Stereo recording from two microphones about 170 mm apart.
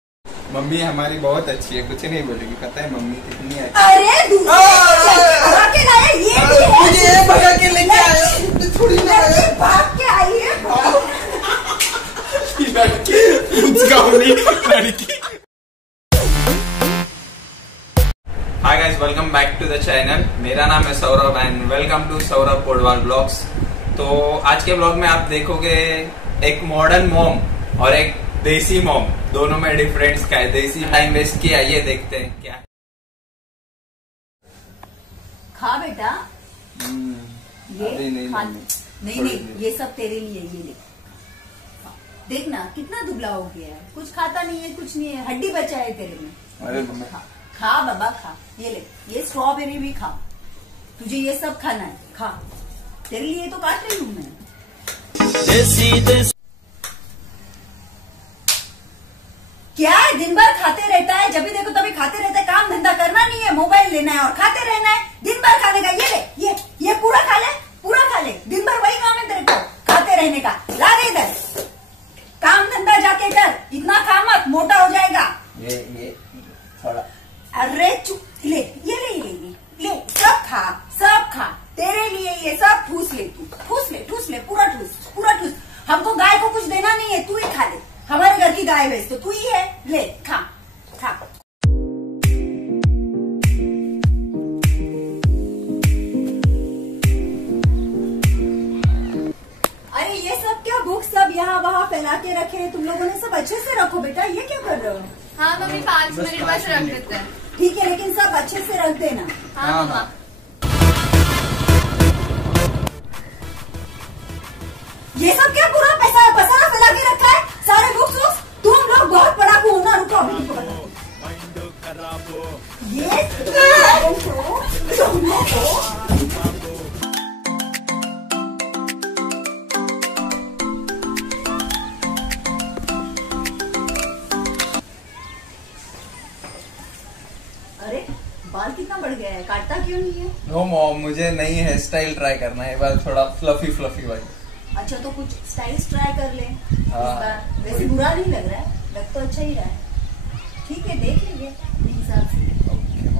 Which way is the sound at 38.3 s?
Centre (ahead or behind).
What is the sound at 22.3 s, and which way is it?
A man's voice, 5° right (ahead or behind).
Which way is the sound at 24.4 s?
Centre (ahead or behind).